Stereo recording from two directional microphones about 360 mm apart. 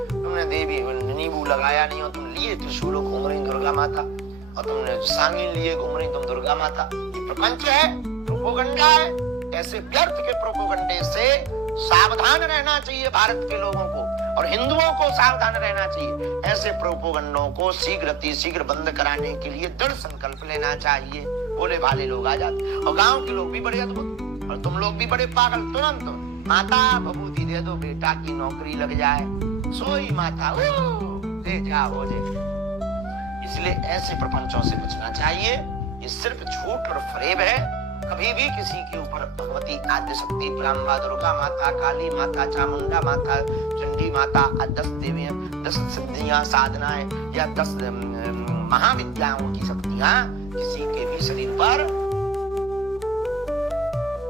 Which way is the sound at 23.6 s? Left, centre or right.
Right.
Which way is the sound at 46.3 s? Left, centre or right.
Right.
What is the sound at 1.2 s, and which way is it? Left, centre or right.
Speech, right.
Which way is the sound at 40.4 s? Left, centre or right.
Right.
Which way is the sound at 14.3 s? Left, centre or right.
Right.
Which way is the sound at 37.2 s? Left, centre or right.
Right.